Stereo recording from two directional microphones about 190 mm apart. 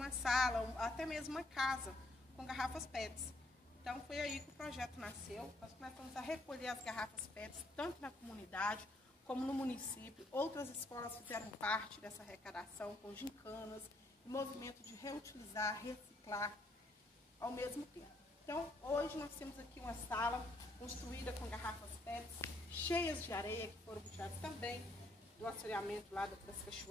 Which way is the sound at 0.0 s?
Centre (ahead or behind).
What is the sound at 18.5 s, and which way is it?
A woman's voice, 15° left (ahead or behind).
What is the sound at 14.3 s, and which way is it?
A woman's voice, 15° left (ahead or behind).